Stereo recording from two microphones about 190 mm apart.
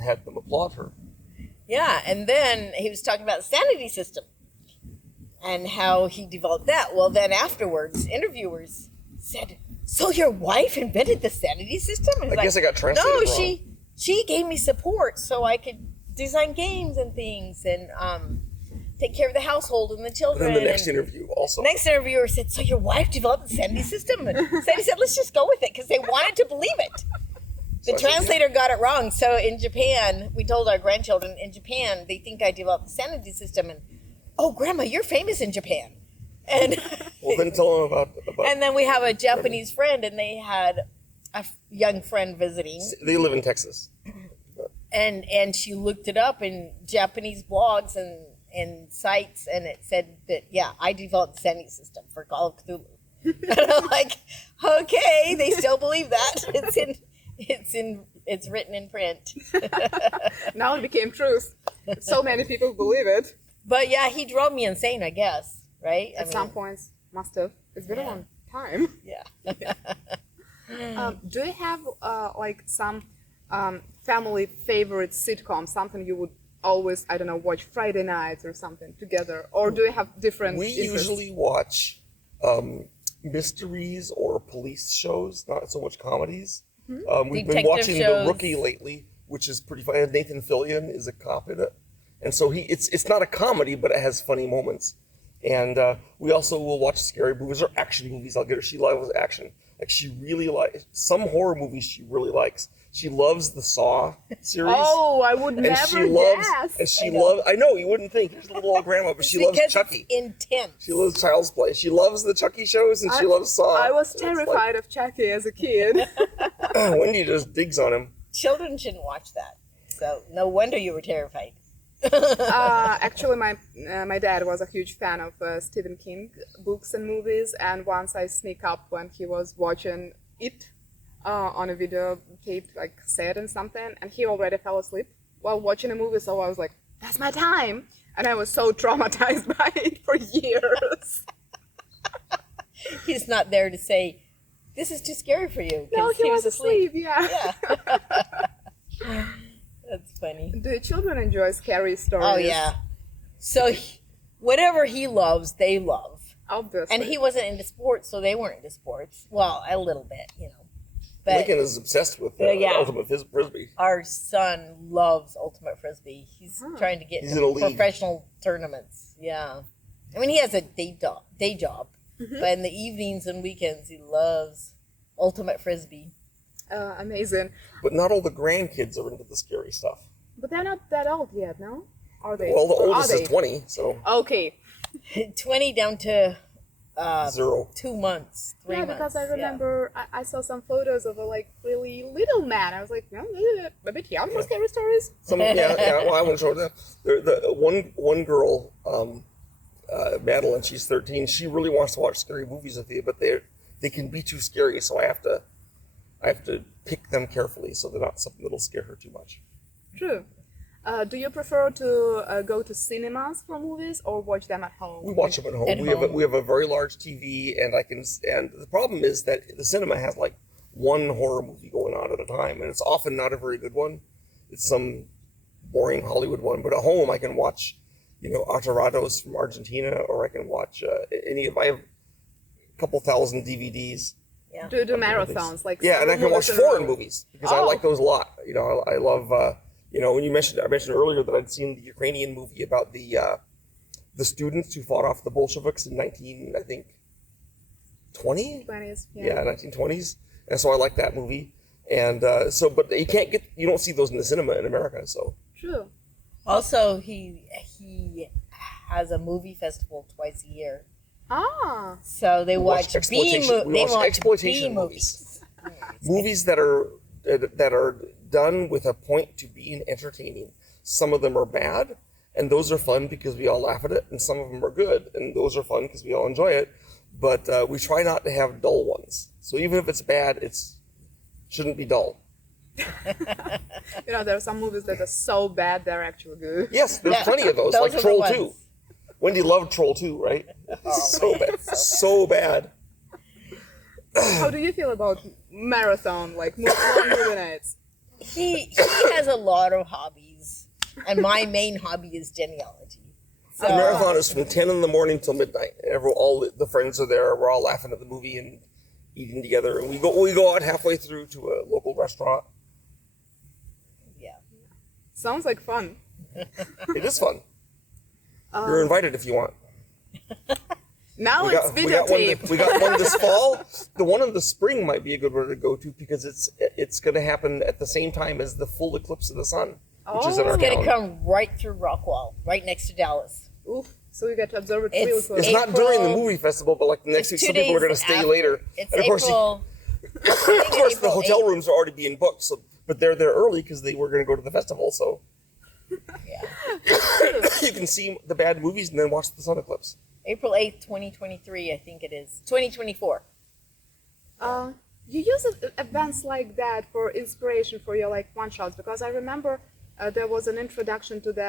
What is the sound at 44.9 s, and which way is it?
Speech, 5° left (ahead or behind).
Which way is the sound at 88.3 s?
15° left (ahead or behind).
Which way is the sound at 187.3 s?
15° left (ahead or behind).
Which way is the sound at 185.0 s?
Centre (ahead or behind).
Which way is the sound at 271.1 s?
15° left (ahead or behind).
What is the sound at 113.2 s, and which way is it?
Speech, 15° left (ahead or behind).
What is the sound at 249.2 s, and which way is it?
Speech, 15° left (ahead or behind).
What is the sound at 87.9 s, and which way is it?
Speech, centre (ahead or behind).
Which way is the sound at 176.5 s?
15° right (ahead or behind).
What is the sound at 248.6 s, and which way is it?
A woman's voice, 10° right (ahead or behind).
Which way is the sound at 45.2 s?
5° left (ahead or behind).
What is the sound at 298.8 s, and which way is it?
Speech, 15° left (ahead or behind).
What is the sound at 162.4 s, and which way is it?
Speech, 5° left (ahead or behind).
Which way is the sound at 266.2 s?
15° left (ahead or behind).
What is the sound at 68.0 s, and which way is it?
Speech, centre (ahead or behind).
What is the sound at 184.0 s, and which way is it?
Speech, 10° right (ahead or behind).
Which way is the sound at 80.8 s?
15° left (ahead or behind).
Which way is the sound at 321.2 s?
10° right (ahead or behind).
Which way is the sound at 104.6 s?
10° right (ahead or behind).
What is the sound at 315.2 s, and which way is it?
Speech, 10° right (ahead or behind).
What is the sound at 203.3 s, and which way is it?
Speech, 15° left (ahead or behind).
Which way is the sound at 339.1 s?
15° left (ahead or behind).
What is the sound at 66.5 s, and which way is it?
Speech, 10° right (ahead or behind).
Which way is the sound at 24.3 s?
10° right (ahead or behind).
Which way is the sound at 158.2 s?
Centre (ahead or behind).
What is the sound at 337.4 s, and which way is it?
Speech, centre (ahead or behind).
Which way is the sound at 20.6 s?
15° left (ahead or behind).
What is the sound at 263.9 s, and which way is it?
Speech, 15° left (ahead or behind).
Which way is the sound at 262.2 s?
Centre (ahead or behind).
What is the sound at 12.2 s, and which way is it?
A man's voice, 15° left (ahead or behind).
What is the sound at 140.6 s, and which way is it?
Speech, centre (ahead or behind).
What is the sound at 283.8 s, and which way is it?
Speech, 10° right (ahead or behind).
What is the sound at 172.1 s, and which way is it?
Speech, 10° right (ahead or behind).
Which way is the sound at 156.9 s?
Centre (ahead or behind).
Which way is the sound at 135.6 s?
10° right (ahead or behind).